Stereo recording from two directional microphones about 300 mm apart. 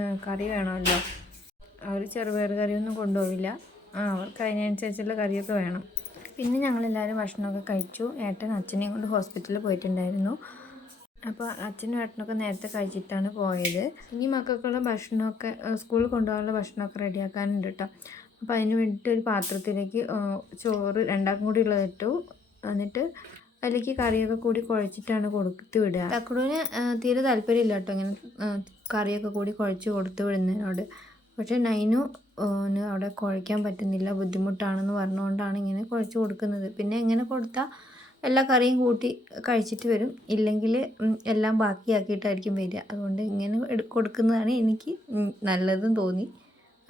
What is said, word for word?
കറി വേണമല്ലോ. അവർ ചെറുപയർ കറിയൊന്നും കൊണ്ടുപോവില്ല, ആ അവർക്ക് അതിനനുസരിച്ചുള്ള കറിയൊക്കെ വേണം. പിന്നെ ഞങ്ങളെല്ലാവരും ഭക്ഷണമൊക്കെ കഴിച്ചു. ഏട്ടൻ അച്ഛനെയും കൊണ്ട് ഹോസ്പിറ്റലിൽ പോയിട്ടുണ്ടായിരുന്നു. അപ്പോൾ അച്ഛനും ഏട്ടനൊക്കെ നേരത്തെ കഴിച്ചിട്ടാണ് പോയത്. ഇനി മക്കൾക്കുള്ള ഭക്ഷണമൊക്കെ സ്കൂളിൽ കൊണ്ടുപോകാനുള്ള ഭക്ഷണമൊക്കെ റെഡിയാക്കാനുണ്ട് കേട്ടോ. അപ്പോൾ അതിന് വേണ്ടിയിട്ട് ഒരു പാത്രത്തിലേക്ക് ചോറ് രണ്ടാക്കും കൂടി ഉള്ളത് ഇട്ടു. എന്നിട്ട് അതിലേക്ക് കറിയൊക്കെ കൂടി കുഴച്ചിട്ടാണ് കൊടുത്ത് വിടുക. തക്കുടൂന് തീരെ താല്പര്യമില്ല കേട്ടോ ഇങ്ങനെ കറിയൊക്കെ കൂടി കുഴച്ച് കൊടുത്ത് വിടുന്നതിനോട്. പക്ഷേ നൈനു അവിടെ കുഴയ്ക്കാൻ പറ്റുന്നില്ല, ബുദ്ധിമുട്ടാണെന്ന് പറഞ്ഞുകൊണ്ടാണ് ഇങ്ങനെ കുഴച്ച് കൊടുക്കുന്നത്. പിന്നെ എങ്ങനെ കൊടുത്താൽ എല്ലാ കറിയും കൂട്ടി കഴിച്ചിട്ട് വരും, ഇല്ലെങ്കിൽ എല്ലാം ബാക്കിയാക്കിയിട്ടായിരിക്കും വരിക. അതുകൊണ്ട് ഇങ്ങനെ കൊടുക്കുന്നതാണ് എനിക്ക് നല്ലതെന്ന് തോന്നി.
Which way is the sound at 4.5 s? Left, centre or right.
Centre.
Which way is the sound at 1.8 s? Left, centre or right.
Centre.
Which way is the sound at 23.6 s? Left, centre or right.
Centre.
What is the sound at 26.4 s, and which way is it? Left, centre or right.
A woman's voice, centre.